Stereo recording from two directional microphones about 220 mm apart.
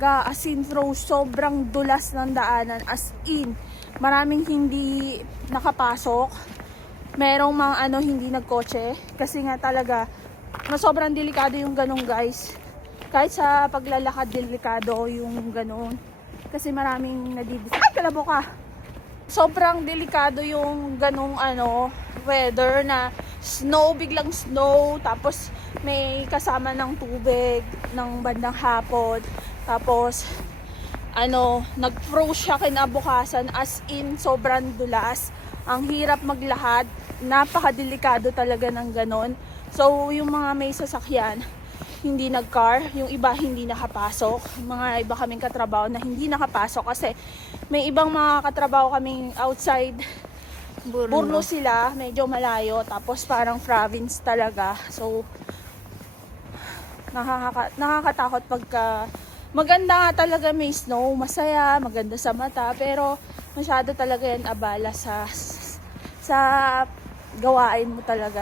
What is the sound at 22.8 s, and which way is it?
Speech, 15° left (ahead or behind).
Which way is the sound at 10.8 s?
20° left (ahead or behind).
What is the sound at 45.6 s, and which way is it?
A woman's voice, 15° left (ahead or behind).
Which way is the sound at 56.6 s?
15° left (ahead or behind).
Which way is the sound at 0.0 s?
15° left (ahead or behind).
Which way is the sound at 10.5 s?
10° left (ahead or behind).